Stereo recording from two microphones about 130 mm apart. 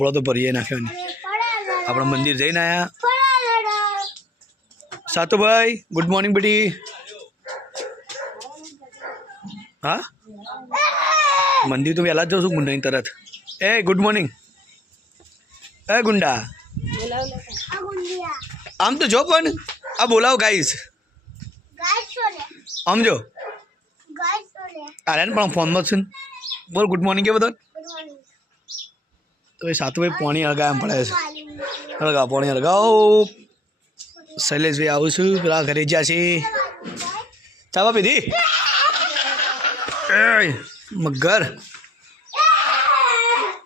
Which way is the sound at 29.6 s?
10° right (ahead or behind).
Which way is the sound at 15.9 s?
15° right (ahead or behind).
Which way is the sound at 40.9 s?
30° right (ahead or behind).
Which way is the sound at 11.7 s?
20° right (ahead or behind).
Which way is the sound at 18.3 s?
Centre (ahead or behind).